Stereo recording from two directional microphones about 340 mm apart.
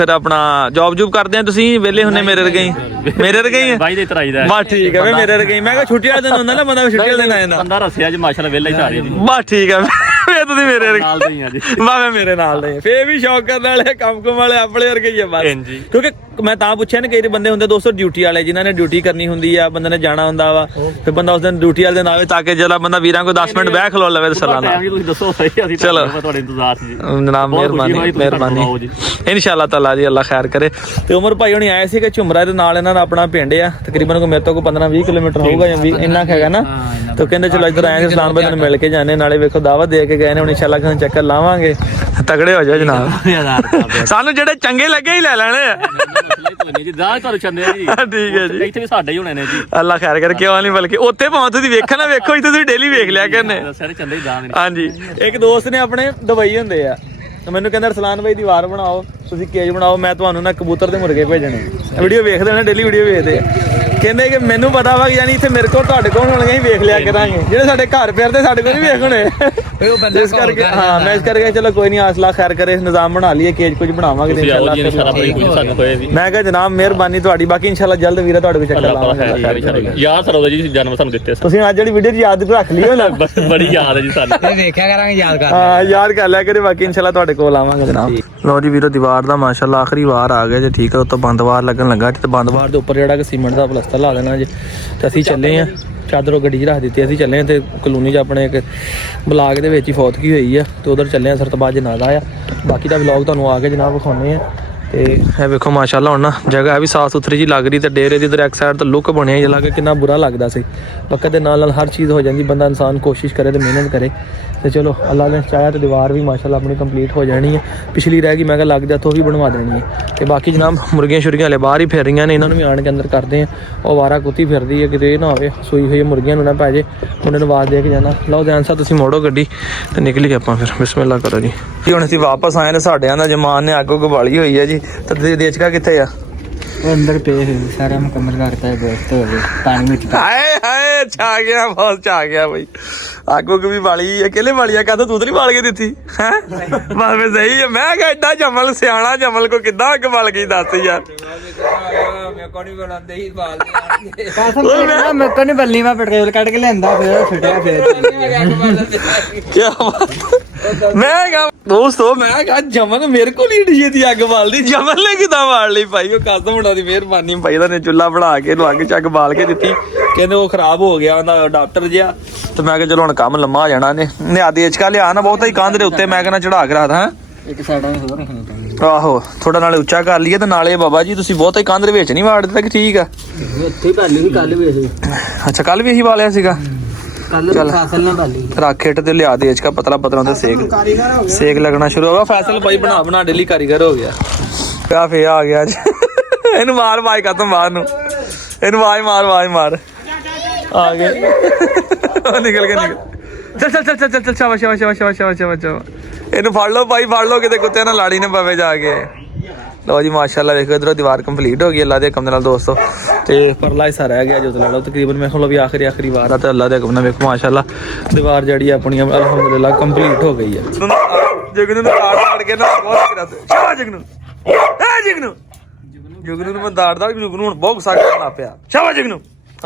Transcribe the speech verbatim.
ਫਿਰ ਆਪਣਾ ਜੌਬ ਜੂਬ ਕਰਦੇ ਆ ਤੁਸੀਂ ਵਿਹਲੇ ਹੁੰਨੇ ਮੇਰੇ ਵਰਗੇ ਹੀ ਮੇਰੇ ਵਰਗੇ ਹੀ ਬਾਈ ਦੇ ਤਰਾਈ ਦਾ ਬਸ ਠੀਕ ਹੈ ਮੇਰੇ ਵਰਗੇ ਹੀ ਮੈਂ ਕਿਹਾ ਛੁੱਟੀ ਵਾਲੇ ਦਿਨ ਹੁੰਦਾ ਨਾ ਬੰਦਾ ਛੁੱਟੀ ਵਾਲੇ ਦਿਨ ਆ ਜਾਂਦਾ ਬੰਦਾ ਰੱਸਿਆ ਅੱਜ ਮਾਸ਼ਾਅੱਲਾ ਵਿਹਲਾ ਹੀ ਸਾਰੇ ਬਸ ਠੀਕ ਹੈ ਫੇਰ ਤੁਸੀਂ ਮੇਰੇ ਵਰਗੇ ਮੈਂ ਮੇਰੇ ਨਾਲ ਦੇ ਫੇਰ ਵੀ ਸ਼ੌਕ ਕਰਨ ਵਾਲੇ ਕੰਮ ਕੁਮ ਵਾਲੇ ਆਪਣੇ ਵਰਗੇ ਹੀ ਆ ਬਸ ਕਿਉਂਕਿ ਮੈਂ ਤਾਂ ਪੁੱਛਿਆ ਨਾ ਕਈ ਬੰਦੇ ਹੁੰਦੇ ਦੋਸਤੋ ਡਿਊਟੀ ਵਾਲੇ ਜਿਨ੍ਹਾਂ ਨੇ ਡਿਊਟੀ ਕਰਨੀ ਹੁੰਦੀ ਆ ਬੰਦੇ ਨੇ ਜਾਣਾ ਹੁੰਦਾ ਵਾ ਤੇ ਬੰਦਾ ਉਸ ਦਿਨ ਡਿਊਟੀ ਵਾਲੇ ਦਿਨ ਆਵੇ ਤਾਂ ਕਿ ਜਿਹੜਾ ਬੰਦਾ ਵੀਰਾਂ ਕੋ ਦਸ ਮਿੰਟ ਬਹਿ ਖਲੋ ਲਵੇ ਤੇ ਸਲਾਹ ਨਾਲ ਤੁਸੀਂ ਦੱਸੋ ਸਹੀ ਚਲੋ ਤੁਹਾਡੇ ਇੰਤਜ਼ਾਰ ਸੀ ਜਨਾਬ ਮਿਹਰਬਾਨੀ ਮਿਹਰਬਾਨੀ ਇਨਸ਼ਾਅੱਲਾ ਤਾਲਾ ਜੀ ਅੱਲਾ ਖੈਰ ਕਰੇ ਤੇ ਉਮਰ ਭਾਈ ਹੁਣੀ ਆਏ ਸੀ ਕਿ ਝੁਮਰਾ ਦੇ ਨਾਲ ਇਹਨਾਂ ਦਾ ਆਪਣਾ ਪਿੰਡ ਆ ਤਕਰੀਬਨ ਕੋ ਮੇਰੇ ਤੋਂ ਕੋ ਪੰਦਰਾਂ ਵੀਹ ਕਿਲੋਮੀਟਰ ਹੋਊਗਾ ਜਾਂ ਵੀਹ ਇੰਨਾ ਹੈਗਾ ਨਾ ਤੇ ਕਹਿੰਦੇ ਚਲੋ ਇੱਧਰ ਆਏ ਇਸਲਾਮ ਭਾਈ ਨੂੰ ਮਿਲ ਕੇ ਜਾਣੇ ਨਾਲੇ ਵੇਖੋ ਦਾਵਤ ਦੇ ਕੇ ਗਏ ਨੇ ਹੁਣ ਇਨਸ਼ਾਅੱਲਾ ਖਾਂ ਚੱਕਰ ਲਾਵਾਂਗੇ ਤਗੜੇ ਹੋ ਜਾ ਜਨਾਬ ਸਾਨੂੰ ਜਿਹੜੇ ਚੰਗੇ ਲੱਗੇ ਹੀ ਲੈ ਲੈਣੇ ਆ ਠੀਕ ਹੈ ਜੀ ਇੱਥੇ ਵੀ ਸਾਡੇ ਹੀ ਹੋਣੇ ਨੇ ਜੀ ਅੱਲਾ ਖੈਰ ਕਰ ਕਿਉਂ ਨਹੀਂ ਬਲਕਿ ਉੱਥੇ ਭਾਵੇਂ ਤੁਸੀਂ ਵੇਖਣਾ ਵੇਖੋ ਇੱਥੇ ਤੁਸੀਂ ਡੇਲੀ ਵੇਖ ਲਿਆ ਕਰਨੇ ਹਾਂਜੀ ਇੱਕ ਦੋਸਤ ਨੇ ਆਪਣੇ ਦੁਬਈ ਹੁੰਦੇ ਆ ਮੈਨੂੰ ਕਹਿੰਦਾ ਰਸਲਾਨ ਭਾਈ ਦੀ ਵਾਰ ਬਣਾਓ ਤੁਸੀਂ ਕੇਜ ਬਣਾਓ ਮੈਂ ਤੁਹਾਨੂੰ ਨਾ ਕਬੂਤਰ ਤੇ ਮੁਰਗੇ ਭੇਜਣੇ ਵੀਡੀਓ ਵੇਖਦੇ ਨੇ ਡੇਲੀ ਵੀਡੀਓ ਵੇਖਦੇ ਆ ਕਹਿੰਦੇ ਕਿ ਮੈਨੂੰ ਪਤਾ ਵਾ ਯਾਨੀ ਇੱਥੇ ਮੇਰੇ ਕੋਲ ਤੁਹਾਡੇ ਕੋਲ ਹੋਣਗੇ ਹੀ ਵੇਖ ਲਿਆ ਕਰਾਂਗੇ ਜਿਹੜੇ ਸਾਡੇ ਘਰ ਫਿਰਦੇ ਸਾਡੇ ਕੋਲ ਨਹੀਂ ਵੇਖ ਹੋਣੇ ਇਸ ਕਰਕੇ ਹਾਂ ਮੈਂ ਇਸ ਕਰਕੇ ਚਲੋ ਕੋਈ ਨਹੀਂ ਆਸਲਾ ਖੈਰ ਕਰੇ ਨਿਜ਼ਾਮ ਬਣਾ ਲਈਏ ਕੇਜ ਕੁਝ ਬਣਾਵਾਂਗੇ ਇਨਸ਼ਾਅੱਲਾ ਮੈਂ ਕਿਹਾ ਜਨਾਬ ਮਿਹਰਬਾਨੀ ਤੁਹਾਡੀ ਬਾਕੀ ਇਨਸ਼ਾਅੱਲਾ ਜਲਦ ਵੀਰਾ ਤੁਹਾਡੇ ਕੋਲ ਚੱਕਰ ਲਾਵਾਂਗੇ ਯਾਦ ਸਰੋਦਾ ਜੀ ਜਨਮ ਸਾਨੂੰ ਦਿੱਤੇ ਤੁਸੀਂ ਅੱਜ ਜਿਹੜੀ ਵੀਡੀਓ ਯਾਦ ਰੱਖ ਲਿਓ ਨਾ ਬੜੀ ਯਾਦ ਹੈ ਜੀ ਸਾਨੂੰ ਵੇਖਿਆ ਕਰਾਂਗੇ ਯਾਦ ਕਰ ਹਾਂ ਯਾਦ ਕਰ ਲਿਆ ਕਰੇ ਬਾਕੀ ਇਨਸ਼ਾਅੱਲਾ ਤੁਹਾਡੇ ਕੋਲ ਆਵਾਂਗੇ ਜਨਾਬ ਲੋ ਜੀ ਵੀਰੋ ਦੀਵਾਰ ਦਾ ਮਾਸ਼ਾਅੱਲਾ ਆਖਰੀ ਵਾਰ ਆ ਗਿਆ ਜੇ ਠੀਕ ਹੈ ਉਤੋਂ ਬੰਦਵਾਰ ਲੱਗਣ ਲੱਗਾ ਤੇ ਬੰਦਵਾਰ ਦੇ ਉੱਪਰ ਜਿਹੜਾ ਕਿ ਸੀਮੈਂਟ ਦਾ ਪਲਸਤਰ ਲਾ ਦੇਣਾ ਜੇ ਤੇ ਅਸੀਂ ਚੱਲੇ ਆ ਚਾਦਰੋਂ ਗੱਡੀ ਰੱਖ ਦਿੱਤੀ ਅਸੀਂ ਚੱਲੇ ਤੇ ਕਲੋਨੀ 'ਚ ਆਪਣੇ ਇੱਕ ਬਲਾਕ ਦੇ ਵਿੱਚ ਹੀ ਫੌਤਗੀ ਹੋਈ ਆ ਤੇ ਉਧਰ ਚੱਲੇ ਆ ਸਰਤਬਾਜ ਜਨਾਜ਼ਾ ਆ ਬਾਕੀ ਦਾ ਵਲੌਗ ਤੁਹਾਨੂੰ ਆ ਕੇ ਜਨਾਬ ਵਿਖਾਉਂਦੇ ਆ ਤੇ ਇਹ ਵੇਖੋ ਮਾਸ਼ਾਅੱਲਾ ਹੁਣ ਨਾ ਜਗ੍ਹਾ ਵੀ ਸਾਫ਼ ਸੁਥਰੀ ਜੀ ਲੱਗ ਰਹੀ ਤੇ ਡੇਰੇ ਦੀ ਇੱਧਰ ਇੱਕ ਸਾਈਡ ਤੋਂ ਲੁੱਕ ਬਣਿਆ ਜਿਹਾ ਲੱਗੇ ਕਿੰਨਾ ਬੁਰਾ ਲੱਗਦਾ ਸੀ ਵਕਤ ਦੇ ਨਾਲ ਨਾਲ ਹਰ ਚੀਜ਼ ਹੋ ਜਾਂਦੀ ਬੰਦਾ ਇਨਸਾਨ ਕੋਸ਼ਿਸ਼ ਕਰੇ ਤੇ ਮਿਹਨਤ ਕਰੇ ਤੇ ਚਲੋ ਅੱਲਾ ਨੇ ਚਾਹਿਆ ਤੇ ਦੀਵਾਰ ਵੀ ਮਾਸ਼ਾਅੱਲਾ ਆਪਣੀ ਕੰਪਲੀਟ ਹੋ ਜਾਣੀ ਹੈ ਪਿਛਲੀ ਰਹਿ ਗਈ ਮੈਂ ਕਿਹਾ ਲੱਗ ਜਾ ਤੋਂ ਵੀ ਬਣਵਾ ਦੇਣੀ ਹੈ ਤੇ ਬਾਕੀ ਜਨਾਬ ਮੁਰਗੀਆਂ ਸ਼ੁਰਗੀਆਂ ਹਲੇ ਬਾਹਰ ਹੀ ਫਿਰ ਰਹੀਆਂ ਨੇ ਇਹਨਾਂ ਨੂੰ ਵੀ ਆਣ ਕੇ ਅੰਦਰ ਕਰਦੇ ਆ ਉਹ ਵਾਰਾ ਕੁੱਤੀ ਫਿਰਦੀ ਹੈ ਕਿਤੇ ਇਹ ਨਾ ਹੋਵੇ ਸੂਈ ਹੋਈ ਮੁਰਗੀਆਂ ਨੂੰ ਨਾ ਪੈ ਜੇ ਉਹਨਾਂ ਨੂੰ ਆਵਾਜ਼ ਦੇ ਕੇ ਜਾਣਾ ਲਓ ਧਿਆਨ ਸਾਹਿਬ ਤੁਸੀਂ ਮੋੜੋ ਗੱਡੀ ਤੇ ਨਿਕਲੀ ਆਪਾਂ ਫਿਰ ਬਿਸਮਿਲ੍ਲਾ ਕਰੋ ਜੀ ਹੁਣ ਅਸੀਂ ਵਾਪਸ ਆਏ ਨੇ ਸਾਡਿਆਂ ਦਾ ਜਮਾਨ ਨੇ ਅੱਗ ਉੱਗ ਬਾਲੀ ਹੋਈ ਹੈ ਜੀ ਤੇ ਦੇਚਕਾ ਕਿੱਥੇ ਆ ਉਹ ਅੰਦਰ ਪਏ ਸਾਰਾ ਮੁਕੰਮਲ ਕਰਤਾ ਹੈ ਦੋਸਤ ਹੋ ਗਏ ਪਾਣੀ ਵਿੱਚ ਹਾਏ ਹਾਏ ਛਾ ਗਿਆ ਬਹੁਤ ਛਾ ਗਿਆ ਬਈ ਅੱਗ ਉੱਗ ਵੀ ਬਾਲੀ ਅਕੇਲੇ ਬਾਲੀਆ ਕਹਿੰਦਾ ਤੂੰ ਤਰੀ ਬਾਲ ਕੇ ਦਿੱਤੀ ਹੈ ਬਸ ਮੈਂ ਸਹੀ ਹੈ ਮੈਂ ਕਿਹਾ ਐਡਾ ਜਮਲ ਸਿਆਣਾ ਜਮਲ ਕੋ ਕਿੱਦਾਂ ਅੱਗ ਬਾਲ ਗਈ ਦੱਸ ਯਾਰ ਮੈਂ ਕੋਣੀ ਬਣਾਉਂਦੇ ਹੀ ਬਾਲ ਦੇ ਮੈਂ ਕੋਣੀ ਬੱਲੀ ਮੈਂ ਪੈਟਰੋਲ ਕੱਢ ਕੇ ਲਿਆਂਦਾ ਫਿਰ ਛੱਡਿਆ ਫਿਰ ਕੀ ਮੈਂ ਕਿਹਾ ਦੋਸਤੋ ਮੈਂ ਕਿਹਾ ਜਮਨ ਮੇਰੇ ਕੋਲ ਹੀ ਡੀਜੇ ਦੀ ਅੱਗ ਬਾਲਦੀ ਜਮਨ ਨੇ ਕਿਦਾਂ ਬਾਲ ਲਈ ਭਾਈ ਉਹ ਕਸਮ ਬਣਾ ਦੀ ਮਿਹਰਬਾਨੀ ਭਾਈ ਦਾ ਨੇ ਚੁੱਲਾ ਬਣਾ ਕੇ ਇਹਨੂੰ ਅੱਗ ਚ ਅੱਗ ਬਾਲ ਕੇ ਦਿੱਤੀ ਕਹਿੰਦੇ ਉਹ ਖਰਾਬ ਹੋ ਗਿਆ ਉਹਦਾ ਡਾਕਟਰ ਜਿਹਾ ਤੇ ਮੈਂ ਕਿਹਾ ਚਲੋ ਹੁਣ ਕੰਮ ਲੰਮਾ ਹੋ ਜਾਣਾ ਨੇ ਨਿਆਦੀ ਅਚਕਾ ਲਿਆ ਨਾ ਬਹੁਤਾ ਹੀ ਕੰਧ ਦੇ ਉੱਤੇ ਮੈਂ ਕਹਿੰਦਾ ਚੜਾ ਕੇ ਰੱਖਦਾ ਹਾਂ ਇੱਕ ਸਾਈਡਾਂ ਹੋਰ ਰੱਖਣੀ ਚਾਹੀਦੀ ਆਹੋ ਥੋੜਾ ਨਾਲੇ ਉੱਚਾ ਕਰ ਲਈਏ ਤੇ ਨਾਲੇ ਬਾਬਾ ਜੀ ਤੁਸੀਂ ਬਹੁਤਾ ਹੀ ਕੰਧ ਦੇ ਵਿੱਚ ਨਹੀਂ ਵਾੜ ਦਿੱਤਾ ਕਿ ਠੀਕ ਆ ਇੱਥੇ ਭਾਲੀ ਵੀ ਕੱਲ ਵੀ ਅਸੀਂ ਅੱਛਾ ਕੱਲ ਵੀ ਇਹੀ ਵਾਲਿਆ ਸੀਗਾ ਰੱਖ ਹਿੱਟ ਤੇ ਲਿਆ ਦੇ ਅਚਕਾ ਪਤਲਾ ਪਤਲਾ ਤੇ ਸੇਕ ਸੇਕ ਲੱਗਣਾ ਸ਼ੁਰੂ ਹੋ ਗਿਆ ਫੈਸਲ ਭਾਈ ਬਣਾ ਬਣਾ ਡੇਲੀ ਕਾਰੀਗਰ ਹੋ ਗਿਆ ਪਿਆ ਫੇ ਆ ਗਿਆ ਅੱਜ ਇਹਨੂੰ ਮਾਰ ਮਾਰ ਖਤਮ ਬਾਹਰ ਨੂੰ ਇਹਨੂੰ ਆਵਾਜ਼ ਮਾਰ ਆਵਾਜ਼ ਮਾਰ ਆ ਗਿਆ ਨਿਕਲ ਕੇ ਨਿਕਲ ਚੱਲ ਚੱਲ ਚੱਲ ਚੱਲ ਚੱਲ ਸ਼ਾਬਾਸ਼ ਸ਼ਾਬਾਸ਼ ਸ਼ਾਬਾਸ਼ ਸ਼ਾਬਾਸ਼ ਸ਼ਾਬਾਸ਼ ਇਹਨੂੰ ਫੜ ਲਓ ਭਾਈ ਫੜ ਲਓ ਕਿਤੇ ਕੁੱਤੇ ਨਾਲ ਲਾੜੀ ਨਾ ਪਵੇ ਜਾ ਕੇ ਲਓ ਜੀ ਮਾਸ਼ਾਅੱਲਾ ਵੇਖੋ ਇੱਧਰੋਂ ਦੀਵਾਰ ਕੰਪਲੀਟ ਹੋ ਗਈ ਅੱਲਾ ਦੇ ਹੁਕਮ ਦੇ ਨਾਲ ਦੋਸਤੋ ਤੇ ਪਰਲਾ ਹਿੱਸਾ ਰਹਿ ਗਿਆ ਜੋ ਲਾ ਲਓ ਤਕਰੀਬਨ ਮੇਰੇ ਕੋਲ ਵੀ ਆਖਰੀ ਆਖਰੀ ਵਾਰ ਆ ਤੇ ਅੱਲਾ ਦੇ ਹੁਕਮ ਨਾਲ ਵੇਖੋ ਮਾਸ਼ਾਅੱਲਾ ਦੀਵਾਰ ਜਿਹੜੀ ਆਪਣੀ ਅਲਹਮਦੁਲਿਲਾ ਕੰਪਲੀਟ ਹੋ ਗਈ ਹੈ ਜਗਨੂ ਨੂੰ ਕਾਟ ਕਾਟ ਕੇ ਨਾ ਬਹੁਤ ਕਰਾ ਸ਼ਾਬਾਸ਼ ਜਗਨੂ ਐ ਜਗਨੂ ਜਗਨੂ ਨੂੰ ਮੈਂ ਦਾੜਦਾ ਜਗਨੂ ਹੁਣ ਬਹੁਤ ਗੁੱਸਾ ਕਰਨ ਲੱਗ ਪਿਆ ਸ਼ਾਬਾਸ਼ ਜਗਨੂ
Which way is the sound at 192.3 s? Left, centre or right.
Left.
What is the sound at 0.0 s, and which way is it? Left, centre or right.
Speech, centre.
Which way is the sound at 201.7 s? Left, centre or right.
Centre.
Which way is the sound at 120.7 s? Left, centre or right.
Centre.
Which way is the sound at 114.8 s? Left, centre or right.
Centre.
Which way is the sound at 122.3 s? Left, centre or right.
Centre.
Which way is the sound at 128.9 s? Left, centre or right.
Centre.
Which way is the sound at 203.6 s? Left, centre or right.
Centre.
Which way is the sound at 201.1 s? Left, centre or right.
Left.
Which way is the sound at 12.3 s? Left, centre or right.
Centre.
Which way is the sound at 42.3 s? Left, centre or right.
Centre.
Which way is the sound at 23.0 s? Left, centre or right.
Centre.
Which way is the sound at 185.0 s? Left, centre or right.
Centre.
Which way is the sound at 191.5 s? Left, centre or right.
Centre.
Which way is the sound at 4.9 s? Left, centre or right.
Centre.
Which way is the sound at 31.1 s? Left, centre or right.
Centre.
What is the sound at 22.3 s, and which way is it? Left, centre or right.
Speech, centre.